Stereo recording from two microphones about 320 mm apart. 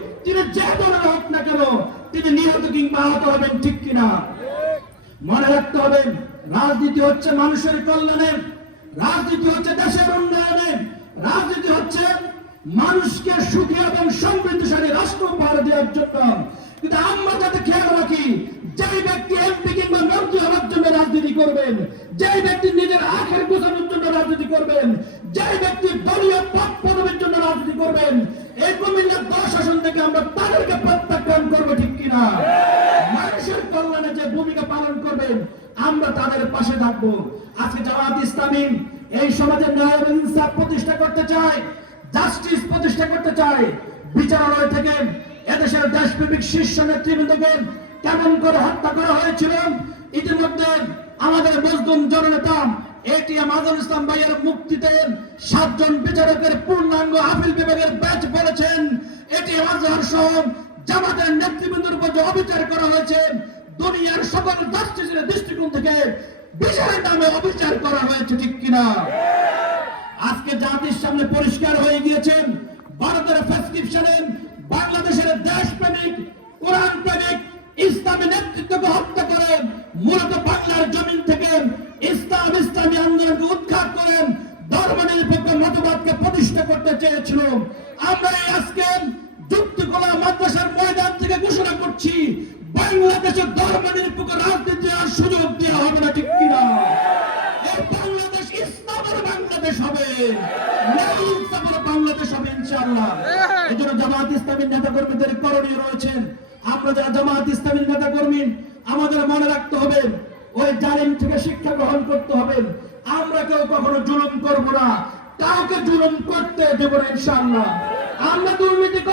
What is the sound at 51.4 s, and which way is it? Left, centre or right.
A man's voice, right.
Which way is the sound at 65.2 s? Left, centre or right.
Right.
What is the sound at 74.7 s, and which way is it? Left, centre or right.
Music, centre.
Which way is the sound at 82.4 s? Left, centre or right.
Centre.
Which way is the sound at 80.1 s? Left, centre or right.
Centre.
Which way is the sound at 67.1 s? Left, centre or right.
Right.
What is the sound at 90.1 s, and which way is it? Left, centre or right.
Music, centre.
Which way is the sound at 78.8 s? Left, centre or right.
Centre.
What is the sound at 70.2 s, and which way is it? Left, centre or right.
A man's voice, centre.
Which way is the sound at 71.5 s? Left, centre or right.
Centre.